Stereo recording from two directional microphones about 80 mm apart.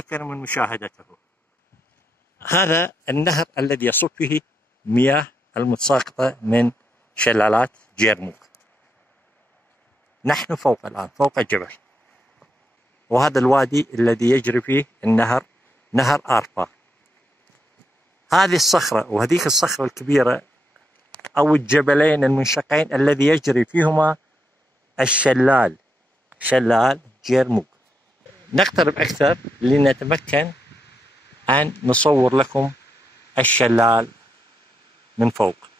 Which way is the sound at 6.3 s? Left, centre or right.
Left.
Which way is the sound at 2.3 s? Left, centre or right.
Left.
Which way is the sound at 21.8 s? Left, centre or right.
Centre.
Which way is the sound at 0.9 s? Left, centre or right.
Centre.